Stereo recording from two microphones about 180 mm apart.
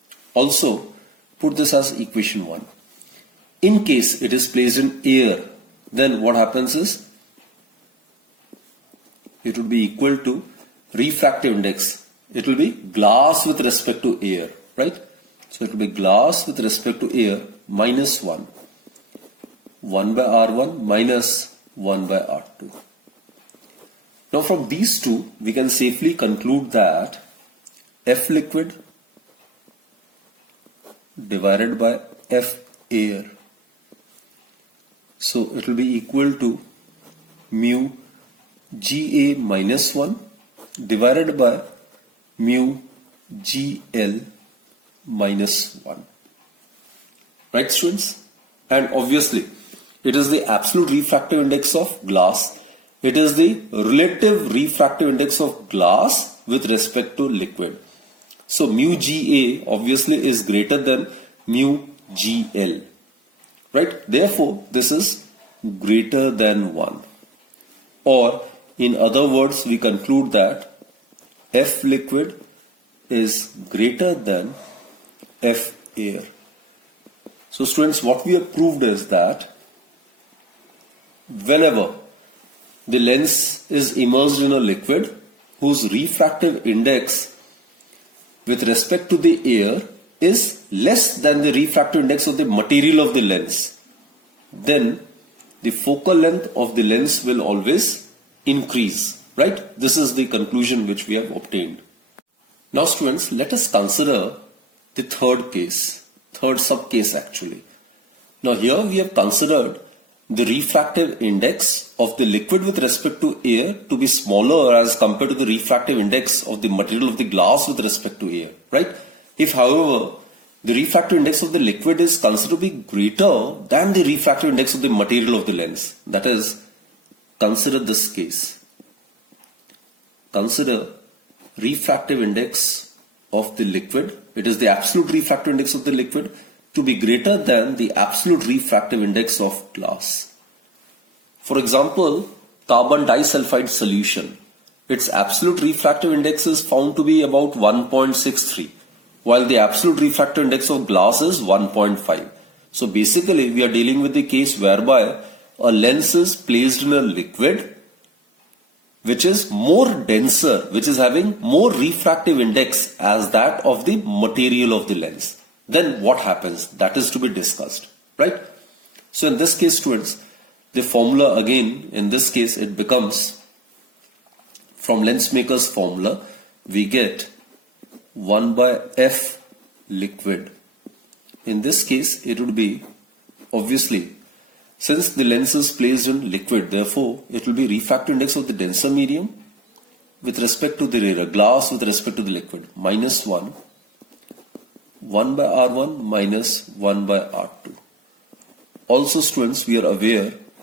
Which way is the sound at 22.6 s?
55° right (ahead or behind).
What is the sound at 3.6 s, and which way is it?
A man's voice, 50° right (ahead or behind).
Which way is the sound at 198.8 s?
50° right (ahead or behind).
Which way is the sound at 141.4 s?
40° right (ahead or behind).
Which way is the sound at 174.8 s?
50° right (ahead or behind).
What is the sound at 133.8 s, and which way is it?
Speech, 55° right (ahead or behind).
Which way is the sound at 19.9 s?
55° right (ahead or behind).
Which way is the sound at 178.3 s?
55° right (ahead or behind).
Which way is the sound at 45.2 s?
50° right (ahead or behind).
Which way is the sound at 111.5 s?
45° right (ahead or behind).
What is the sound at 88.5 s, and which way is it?
Speech, 50° right (ahead or behind).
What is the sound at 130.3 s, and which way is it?
Speech, 55° right (ahead or behind).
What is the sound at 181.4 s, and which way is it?
Speech, 50° right (ahead or behind).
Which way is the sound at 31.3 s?
55° right (ahead or behind).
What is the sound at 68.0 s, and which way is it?
Speech, 50° right (ahead or behind).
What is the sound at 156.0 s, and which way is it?
Speech, 40° right (ahead or behind).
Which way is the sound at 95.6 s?
50° right (ahead or behind).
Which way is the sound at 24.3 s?
55° right (ahead or behind).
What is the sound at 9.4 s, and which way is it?
A man's voice, 55° right (ahead or behind).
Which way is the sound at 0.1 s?
50° right (ahead or behind).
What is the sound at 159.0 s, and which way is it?
A man's voice, 45° right (ahead or behind).